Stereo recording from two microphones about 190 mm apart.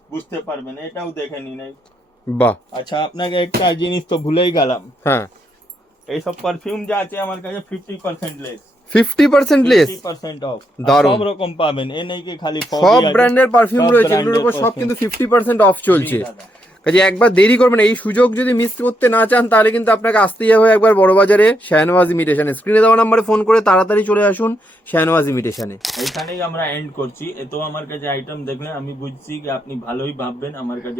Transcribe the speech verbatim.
বুঝতে পারবেন, এটাও দেখে নিন। বাহ, আচ্ছা আপনাকে একটা জিনিস তো ভুলেই গেলাম। হ্যাঁ, এইসব পারফিউম যা আছে আমার কাছে fifty percent less, fifty percent less, fifty percent of. দারুণ, সব রকম পাবেন, এই নেই কি খালি সব ব্র্যান্ডের পারফিউম রয়েছে, এগুলোর উপর সব কিন্তু ফিফটি পার্সেন্ট অফ চলছে। কাজে একবার দেরি করবেন, এই সুযোগ যদি মিস করতে না চান তাহলে কিন্তু আপনাকে আসতেই হবে একবার বড়বাজারে শাহনওয়াজ ইমিটেশনে। স্ক্রিনে দেওয়া নাম্বারে ফোন করে তাড়াতাড়ি চলে আসুন শাহনওয়াজ ইমিটেশনে। এখানেই আমরা এন্ড করছি। এতো আমার কাছে আইটেম দেখলে আমি বুঝছি যে আপনি ভালোই ভাববেন আমার কাছে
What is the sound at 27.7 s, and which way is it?
Speech, 10° left (ahead or behind).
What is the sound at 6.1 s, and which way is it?
Speech, centre (ahead or behind).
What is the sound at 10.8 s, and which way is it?
Speech, 5° left (ahead or behind).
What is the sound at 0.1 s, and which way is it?
Speech, 10° left (ahead or behind).